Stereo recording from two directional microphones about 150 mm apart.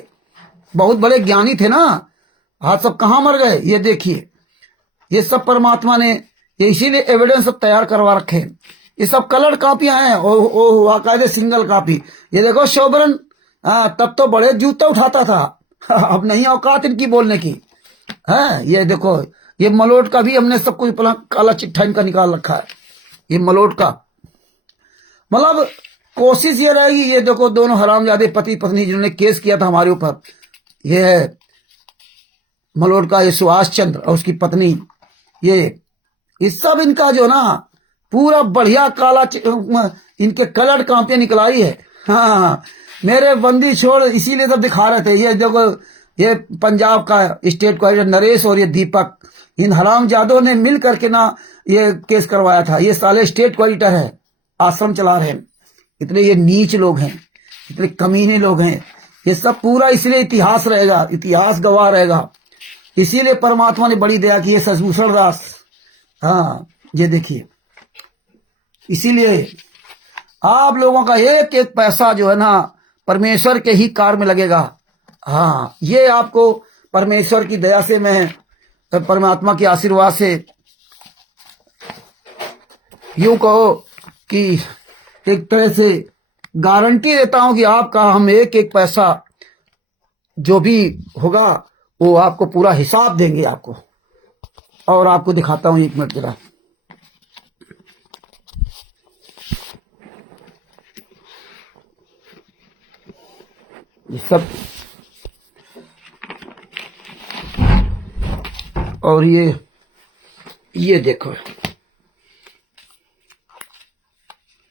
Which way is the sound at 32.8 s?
35° right (ahead or behind).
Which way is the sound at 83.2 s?
30° right (ahead or behind).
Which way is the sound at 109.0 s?
15° right (ahead or behind).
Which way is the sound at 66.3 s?
45° right (ahead or behind).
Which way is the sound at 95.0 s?
40° right (ahead or behind).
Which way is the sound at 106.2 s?
Centre (ahead or behind).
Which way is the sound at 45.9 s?
40° right (ahead or behind).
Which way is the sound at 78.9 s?
35° right (ahead or behind).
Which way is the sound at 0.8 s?
35° right (ahead or behind).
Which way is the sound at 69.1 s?
45° right (ahead or behind).